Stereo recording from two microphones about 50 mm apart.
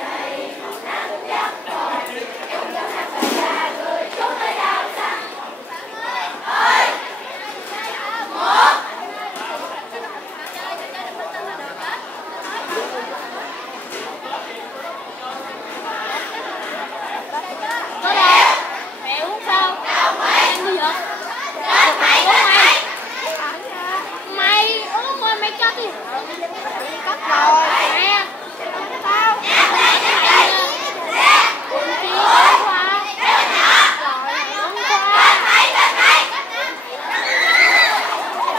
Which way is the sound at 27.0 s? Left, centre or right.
Left.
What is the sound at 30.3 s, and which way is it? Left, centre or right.
Children playing, centre.